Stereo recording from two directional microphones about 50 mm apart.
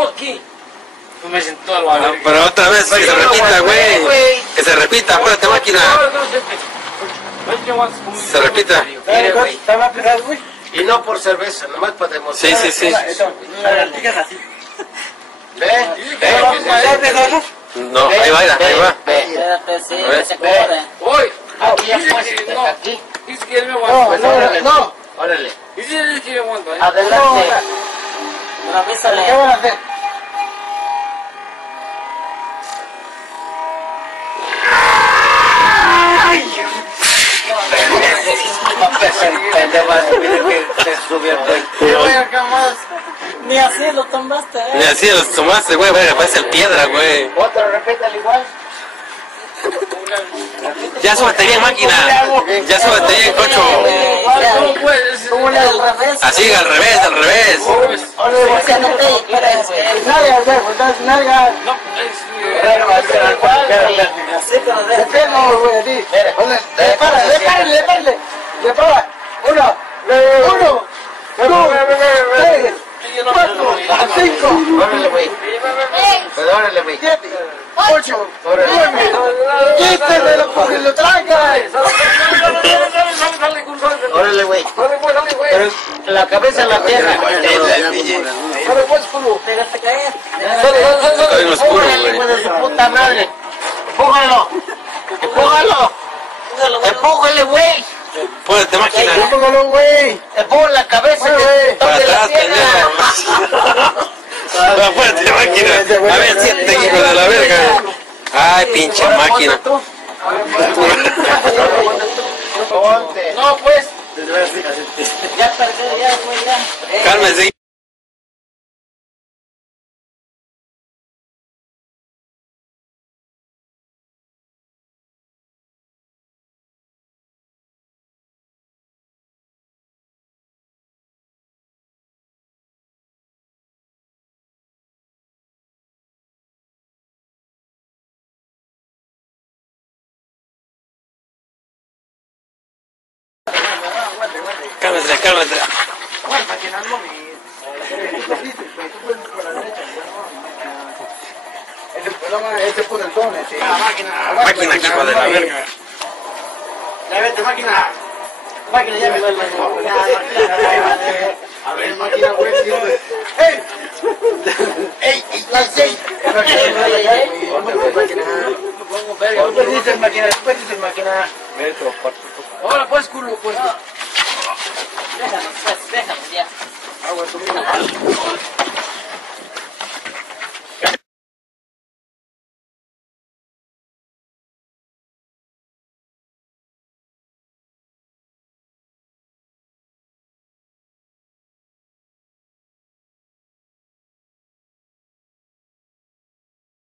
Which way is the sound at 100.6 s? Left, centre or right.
Right.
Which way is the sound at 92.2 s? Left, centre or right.
Right.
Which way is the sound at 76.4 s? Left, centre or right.
Centre.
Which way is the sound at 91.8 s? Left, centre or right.
Right.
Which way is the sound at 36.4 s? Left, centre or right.
Right.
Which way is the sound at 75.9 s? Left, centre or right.
Right.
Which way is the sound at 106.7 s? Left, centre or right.
Centre.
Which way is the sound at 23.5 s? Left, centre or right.
Centre.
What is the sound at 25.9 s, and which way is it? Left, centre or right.
Speech, centre.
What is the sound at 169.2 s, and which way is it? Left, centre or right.
A man's voice, left.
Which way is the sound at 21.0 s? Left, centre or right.
Centre.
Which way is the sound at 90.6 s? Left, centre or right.
Centre.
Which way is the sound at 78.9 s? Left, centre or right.
Right.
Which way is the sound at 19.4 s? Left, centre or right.
Right.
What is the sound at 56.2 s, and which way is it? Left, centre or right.
Speech, centre.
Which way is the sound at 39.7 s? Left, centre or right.
Centre.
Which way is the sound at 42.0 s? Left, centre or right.
Centre.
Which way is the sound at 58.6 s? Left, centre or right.
Right.